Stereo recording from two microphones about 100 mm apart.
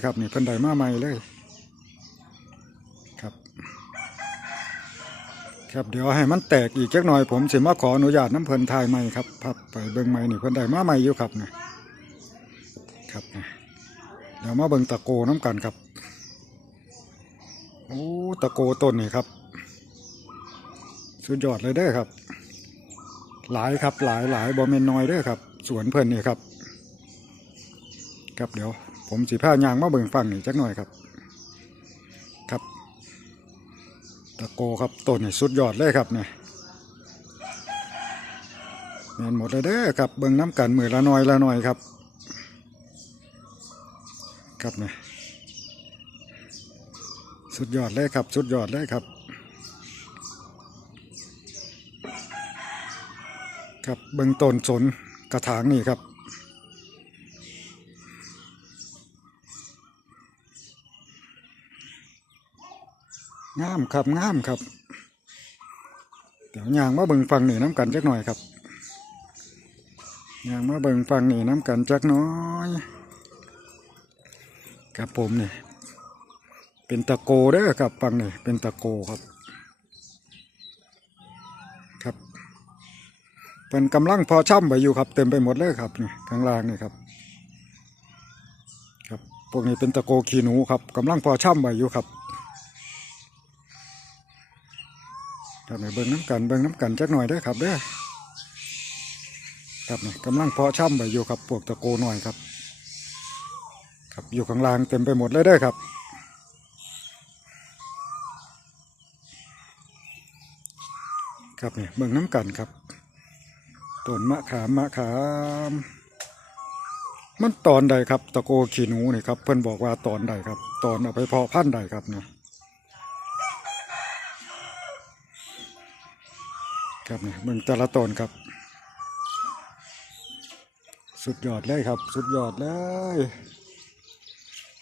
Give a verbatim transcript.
ครับนี่เพิ่นได้มาใหม่เลยครับครับเดี๋ยวให้มันแตกอีกจักหน่อยผมสิมาขออนุญาตน้ำเพิ่นถ่ายใหม่ครับพับไปเบิ่งใหม่นี่เพิ่นได้มาใหม่อยู่ครับนี่ครับเดี๋ยวมาเบิ่งตะโกน้ำกันครับโอ้ตะโกต้นนี่ครับสุดยอดเลยเด้อครับหลายครับหลายหลายบ่แม่นน้อยเด้อครับสวนเพิ่นนี่ครับครับเดี๋ยวผมสิพายางมาเบิ่งฟังนี่จักหน่อยครับครับตะโกครับต้นนี่สุดยอดเลยครับเนี่ยแม่นหมดเลยเด้อครับเบิ่งน้ำกันมือละน้อยละน้อยครับครับเนี่ยสุดยอดเลยครับสุดยอดเลยครับครับเบิ่งต้นสนกระถางนี่ครับงามครับงามครับเดี๋ยวยางมาเบิ่งฟังนี่น้ำกันจักหน่อยครับยางมาเบิ่งฟังนี่น้ำกันจักน้อยครับผมนี่เป็นตะโกเด้อครับฟังนี่เป็นตะโกครับครับเป็นกำลังพอช่ำไปอยู่ครับเต็มไปหมดเลยครับนี่ข้างล่างนี่ครับครับพวกนี้เป็นตะโกขี้หนูครับกำลังพอช่ำไปอยู่ครับครับนี่เบิ่งน้ำกันเบิ่งน้ำกันจักหน่อยได้ครับเด้อครับนี่กำลังพอช่ำไปอยู่ครับพวกตะโกหน่อยครับครับอยู่ข้างล่างเต็มไปหมดเลยได้ครับครับนี่เบิ่งน้ำกันครับต้นมะขามมะขามมันตอนใดครับตะโกขี้หนูนี่ครับเพิ่นบอกว่าตอนใดครับตอนเอาไปเพาะพันธุ์ใดครับเนี่ยครับนี่เบิ่งแต่ละต้นครับสุดยอดเลยครับสุดยอดเลย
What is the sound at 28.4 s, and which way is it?
Speech, 10° right (ahead or behind).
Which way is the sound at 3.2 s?
10° right (ahead or behind).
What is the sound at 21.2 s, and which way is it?
Speech, 15° right (ahead or behind).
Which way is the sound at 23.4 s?
10° right (ahead or behind).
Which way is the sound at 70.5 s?
10° right (ahead or behind).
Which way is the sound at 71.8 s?
20° right (ahead or behind).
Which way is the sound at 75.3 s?
20° right (ahead or behind).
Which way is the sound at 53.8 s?
5° right (ahead or behind).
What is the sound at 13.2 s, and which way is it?
Speech, 20° left (ahead or behind).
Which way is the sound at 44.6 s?
5° right (ahead or behind).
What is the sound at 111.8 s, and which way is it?
Speech, 5° right (ahead or behind).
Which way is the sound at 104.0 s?
10° right (ahead or behind).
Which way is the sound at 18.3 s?
5° right (ahead or behind).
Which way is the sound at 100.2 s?
10° right (ahead or behind).